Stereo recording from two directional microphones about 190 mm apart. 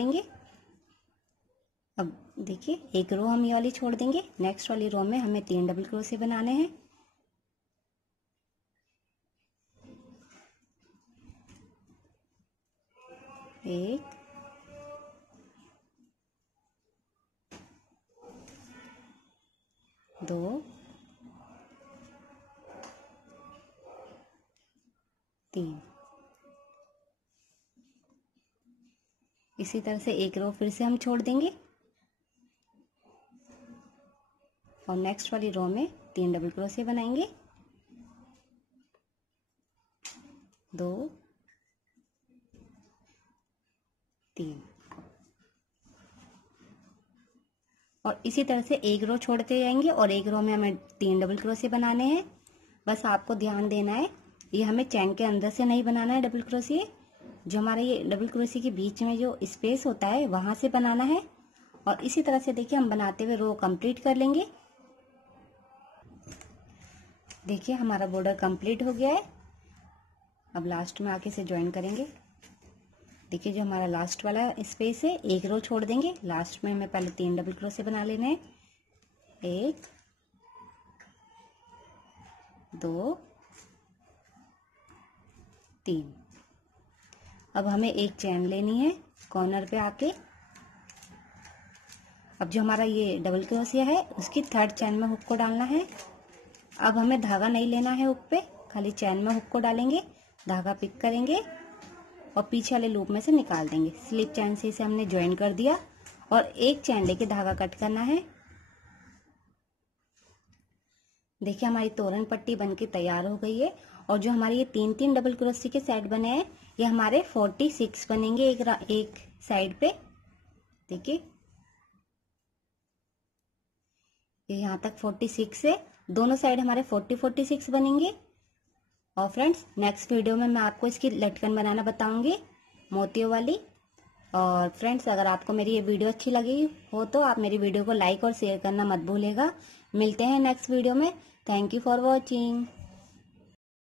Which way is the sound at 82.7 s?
30° left (ahead or behind).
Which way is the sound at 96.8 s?
30° left (ahead or behind).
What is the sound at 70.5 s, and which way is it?
A woman's voice, 30° left (ahead or behind).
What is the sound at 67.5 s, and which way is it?
Speech, 40° left (ahead or behind).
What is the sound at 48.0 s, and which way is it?
Speech, 30° left (ahead or behind).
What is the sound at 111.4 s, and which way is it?
A woman's voice, 35° left (ahead or behind).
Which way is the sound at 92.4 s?
30° left (ahead or behind).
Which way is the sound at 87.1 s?
30° left (ahead or behind).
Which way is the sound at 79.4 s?
30° left (ahead or behind).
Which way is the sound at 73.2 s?
35° left (ahead or behind).